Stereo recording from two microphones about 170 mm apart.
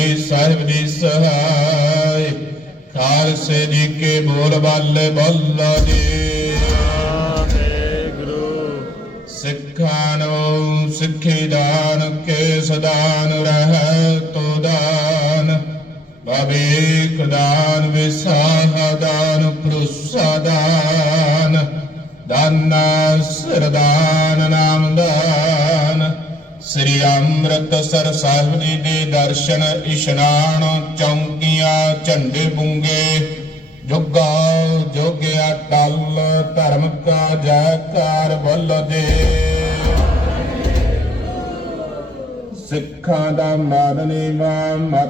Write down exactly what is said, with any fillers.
ਸਾਹਿਬ ਦੀ ਸਹਾਈ ਖਾਲਸੇ ਜੀ ਕੇ ਬੋਲ ਬਾਲੇ ਬੋਲੋ ਜੀ ਵਾਹਿਗੁਰੂ। ਸਿੱਖਾਂ ਨੂੰ ਸਿੱਖੀ ਦਾਨ ਕੇ ਸਦਾਨ ਰਹਿ ਤੋ ਦਾਨ ਭਵੇਕ ਦਾਨ ਵਿਸਾਹ ਦਾਨ ਭਰੋਸਾ ਦਾਨ ਦਾਨਾ ਸਰਦਾਨ ਨਾਮਦਾਨ। ਸ੍ਰੀ ਅੰਮ੍ਰਿਤਸਰ ਸਾਹਿਬ ਜੀ ਦੇ ਦਰਸ਼ਨ ਇਸ਼ਨਾਨ ਚੌਂਕੀਆਂ ਝੰਡੇ ਬੁੰਗੇ ਜੁਗਾ ਜੋਗਿਆ ਟਲ ਧਰਮ ਕਾ ਜੈਕਾਰ ਬੋਲੋ ਜੀ। ਸਿੱਖਾਂ ਦਾ ਮਨ ਨੀਵਾਂ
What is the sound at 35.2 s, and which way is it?
Mantra, 55° left (ahead or behind).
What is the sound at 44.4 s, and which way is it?
Mantra, 15° right (ahead or behind).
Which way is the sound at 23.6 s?
55° left (ahead or behind).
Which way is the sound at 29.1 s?
55° left (ahead or behind).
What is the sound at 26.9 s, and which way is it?
Mantra, 55° left (ahead or behind).